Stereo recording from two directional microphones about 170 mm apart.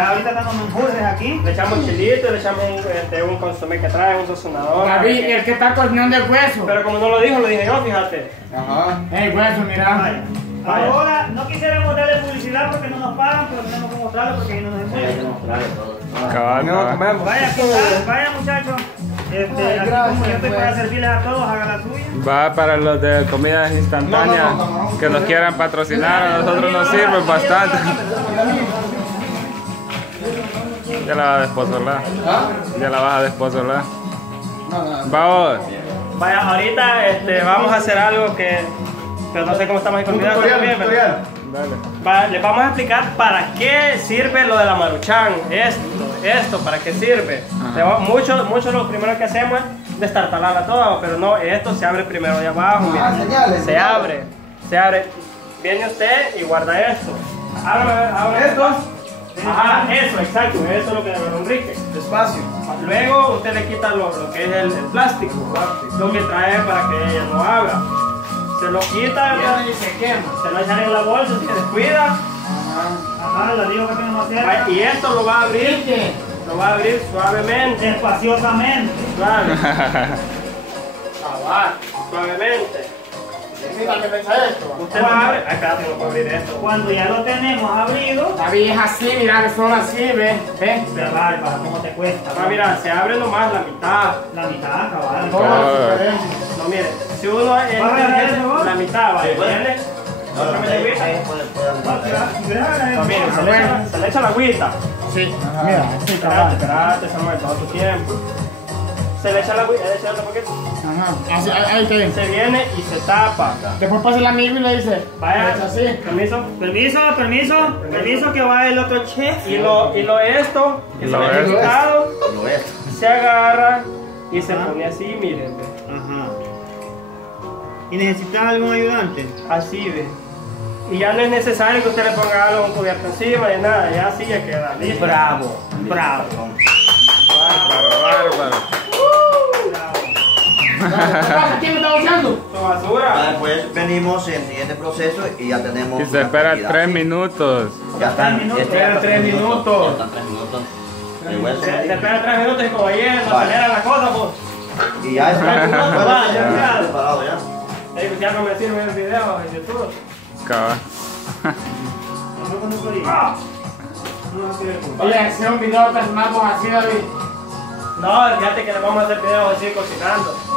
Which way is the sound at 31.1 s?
5° right (ahead or behind).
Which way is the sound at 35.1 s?
Centre (ahead or behind).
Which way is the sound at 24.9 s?
Centre (ahead or behind).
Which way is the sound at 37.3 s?
5° left (ahead or behind).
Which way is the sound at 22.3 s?
Centre (ahead or behind).